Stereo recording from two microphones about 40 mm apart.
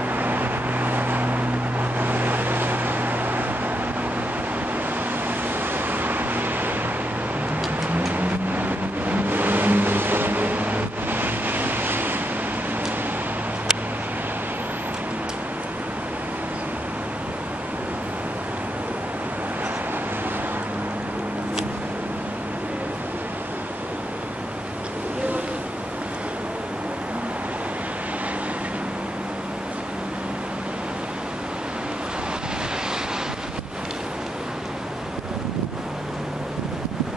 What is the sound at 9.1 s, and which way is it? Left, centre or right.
Vehicle, right.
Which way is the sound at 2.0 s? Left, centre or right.
Right.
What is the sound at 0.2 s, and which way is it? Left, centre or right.
Vehicle, right.